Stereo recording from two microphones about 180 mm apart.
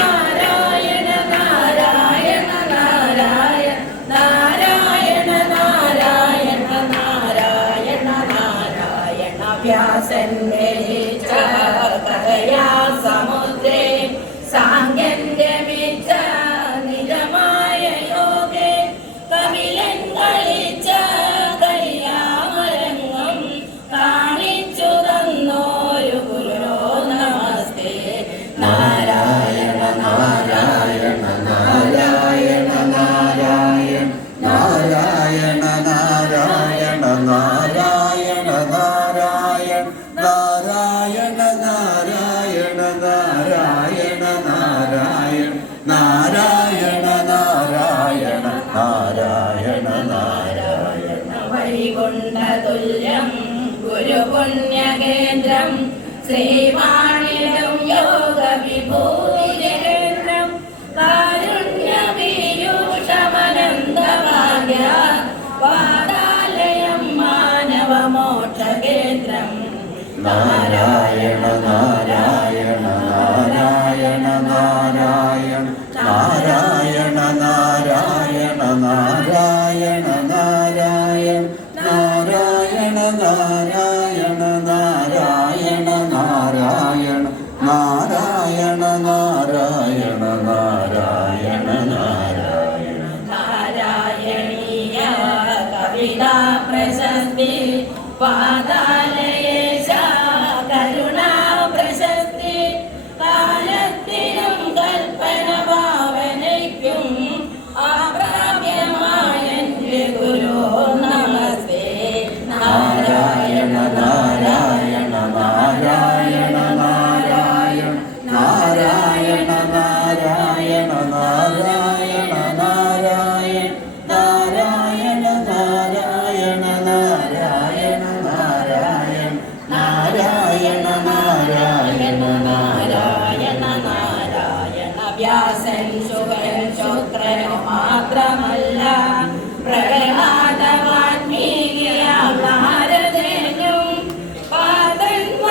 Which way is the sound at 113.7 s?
30° right (ahead or behind).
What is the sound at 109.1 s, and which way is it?
Chant, 35° right (ahead or behind).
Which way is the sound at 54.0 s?
45° right (ahead or behind).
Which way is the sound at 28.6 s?
40° right (ahead or behind).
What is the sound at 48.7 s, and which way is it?
Music, 30° right (ahead or behind).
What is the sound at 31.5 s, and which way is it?
Choir, 70° right (ahead or behind).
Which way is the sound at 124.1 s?
35° right (ahead or behind).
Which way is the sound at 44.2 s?
75° left (ahead or behind).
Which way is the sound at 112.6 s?
30° right (ahead or behind).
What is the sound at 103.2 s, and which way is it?
Choir, 35° right (ahead or behind).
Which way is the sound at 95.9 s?
35° right (ahead or behind).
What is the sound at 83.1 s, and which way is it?
Chant, 50° right (ahead or behind).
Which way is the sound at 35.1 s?
70° right (ahead or behind).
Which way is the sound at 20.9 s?
40° right (ahead or behind).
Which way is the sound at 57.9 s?
45° right (ahead or behind).